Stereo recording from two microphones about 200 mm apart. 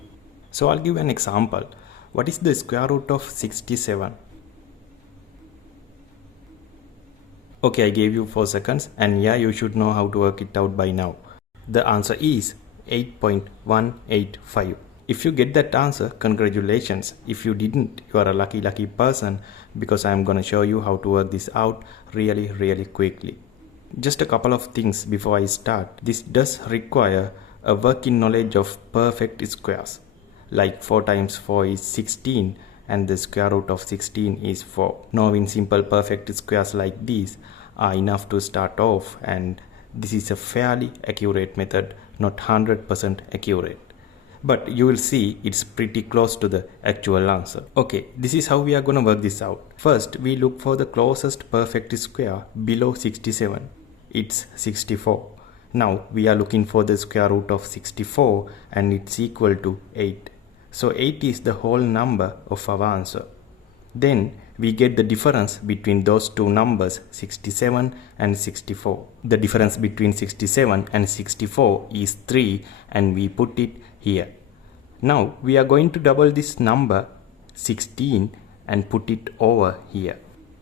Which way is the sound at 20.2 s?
50° left (ahead or behind).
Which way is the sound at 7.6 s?
55° left (ahead or behind).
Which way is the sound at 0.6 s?
55° left (ahead or behind).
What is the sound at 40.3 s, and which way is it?
Speech, 55° left (ahead or behind).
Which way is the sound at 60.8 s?
60° left (ahead or behind).